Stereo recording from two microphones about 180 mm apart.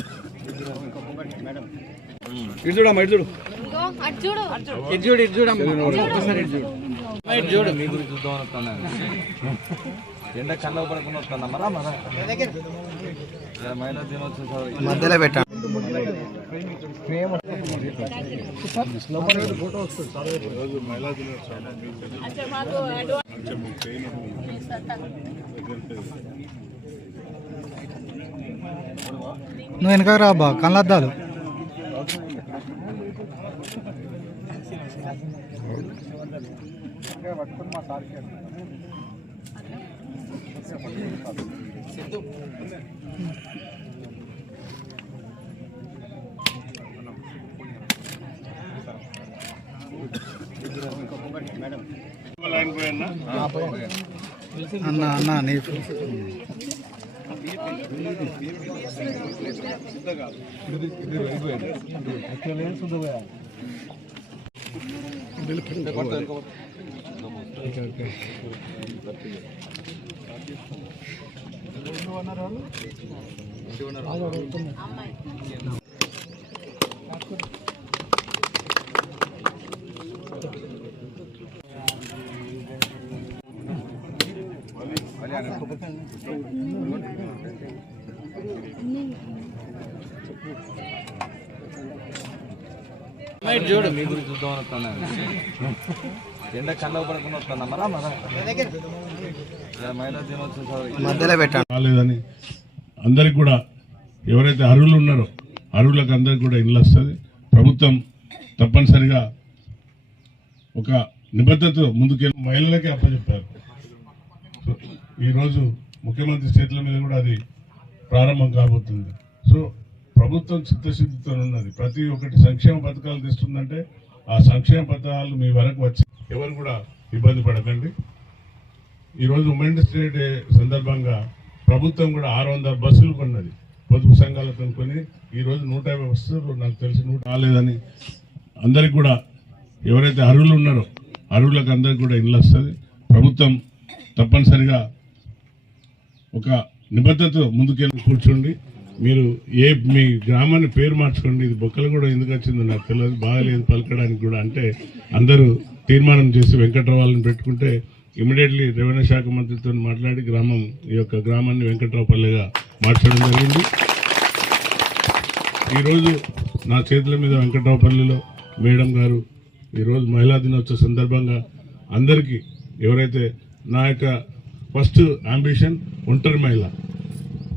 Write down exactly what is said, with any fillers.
ఇటు చూడమ్మా, ఇటు చూడు, ఇటు చూడు, ఇటు చూడమ్మా, ఒకసారి ఇటు చూడు, ఇటు చూడు. మీ గురించి చూద్దాం వస్తాను, ఎండ కళ్ళ పడకుండా వస్తాను. మరా మరా మహిళా దినోత్సవం మధ్యలో పెట్టా ఫోటో వస్తుంది. మహిళా దినోత్సవం నువ్వు వెనక రాబా, కళ్ళద్దాలు అన్న అన్న నీ చూడు. మీ గురించి చూద్దాం వస్తాను, ఎండ కళ్ళ పడకుండా వస్తాను. మరా మరా మహిళా దినోత్సవం మధ్యలో పెట్టాను రాలేదని అందరికి కూడా, ఎవరైతే అర్హులు ఉన్నారో అర్హులకు అందరికి కూడా ఇల్లు వస్తుంది. ప్రభుత్వం తప్పనిసరిగా ఒక నిబద్ధతతో ముందుకెళ్ళి మహిళలకే అప్పచెప్పారు. ఈరోజు ముఖ్యమంత్రి చేతుల మీద కూడా అది ప్రారంభం కాబోతుంది. సో ప్రభుత్వం చిత్తశుద్ధితో ఉన్నది. ప్రతి ఒక్కటి సంక్షేమ పథకాలు తెస్తుందంటే ఆ సంక్షేమ పథకాలు మీ వరకు వచ్చి ఎవరు కూడా ఇబ్బంది పడకండి. ఈరోజు ఉమెన్స్ డే సందర్భంగా ప్రభుత్వం కూడా ఆరు వందల బస్సులు కొన్నది పొదుపు సంఘాలతో కొని. ఈరోజు నూట యాభై బస్సులు నాకు తెలిసి నూట రాలేదని అందరికి కూడా, ఎవరైతే అర్హులు ఉన్నారో అర్హులకు అందరికి కూడా ఇల్లు వస్తుంది. ప్రభుత్వం తప్పనిసరిగా ఒక నిబద్ధతతో ముందుకెళ్ళి కూర్చోండి. మీరు ఏ మీ గ్రామాన్ని పేరు మార్చుకోండి. ఇది బొక్కలు కూడా ఎందుకు వచ్చిందో నాకు తెలియదు, బాగాలేదు పలకడానికి కూడా. అంటే అందరూ తీర్మానం చేసి వెంకట్రావుని పెట్టుకుంటే ఇమీడియట్లీ రెవెన్యూ శాఖ మంత్రితో మాట్లాడి గ్రామం ఈ యొక్క గ్రామాన్ని వెంకట్రావు పల్లెగా మార్చడం జరిగింది. ఈరోజు నా చేతుల మీద వెంకట్రావు పల్లెలో మేడం గారు ఈరోజు మహిళా దినోత్సవ సందర్భంగా అందరికీ, ఎవరైతే నా యొక్క ఫస్ట్ అంబిషన్ ఒంటరి మహిళ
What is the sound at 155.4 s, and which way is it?
A man's voice, 45° right (ahead or behind).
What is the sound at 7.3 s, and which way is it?
A man's voice, 40° right (ahead or behind).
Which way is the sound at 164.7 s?
40° right (ahead or behind).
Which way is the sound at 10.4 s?
20° right (ahead or behind).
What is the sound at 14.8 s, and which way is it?
Speech, 15° left (ahead or behind).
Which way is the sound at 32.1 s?
20° left (ahead or behind).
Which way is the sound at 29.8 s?
15° left (ahead or behind).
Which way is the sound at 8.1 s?
25° right (ahead or behind).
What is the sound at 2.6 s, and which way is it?
Speech, 55° left (ahead or behind).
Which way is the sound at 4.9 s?
55° right (ahead or behind).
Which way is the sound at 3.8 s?
15° left (ahead or behind).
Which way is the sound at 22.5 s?
15° left (ahead or behind).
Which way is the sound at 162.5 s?
35° right (ahead or behind).